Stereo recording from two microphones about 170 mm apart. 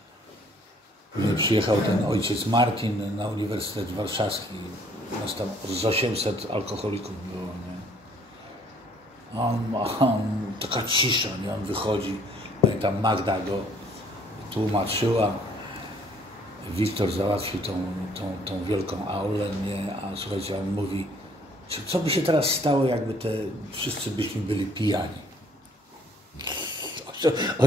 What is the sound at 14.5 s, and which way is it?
Speech, 35° right (ahead or behind).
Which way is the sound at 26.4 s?
25° right (ahead or behind).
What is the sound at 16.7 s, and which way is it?
Speech, 35° right (ahead or behind).